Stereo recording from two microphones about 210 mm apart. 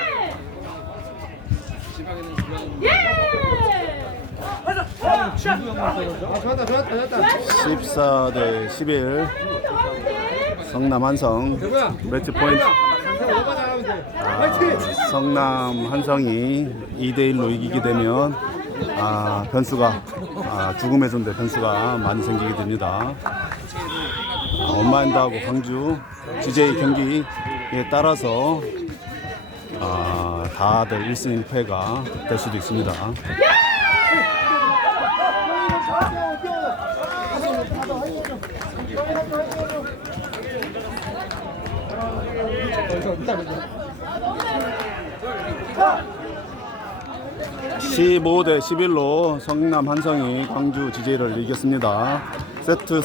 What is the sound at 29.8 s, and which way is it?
Speech, 25° left (ahead or behind).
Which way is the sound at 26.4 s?
25° left (ahead or behind).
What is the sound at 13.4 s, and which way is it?
Chatter, 55° left (ahead or behind).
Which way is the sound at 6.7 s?
55° left (ahead or behind).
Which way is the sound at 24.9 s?
25° left (ahead or behind).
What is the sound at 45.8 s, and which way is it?
Speech, 20° right (ahead or behind).